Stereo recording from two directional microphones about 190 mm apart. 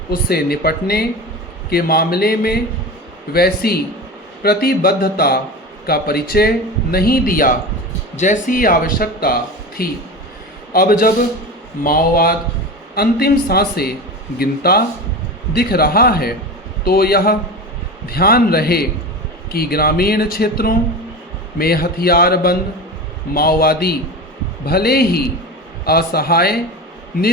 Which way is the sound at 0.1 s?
55° left (ahead or behind).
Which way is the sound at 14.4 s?
55° left (ahead or behind).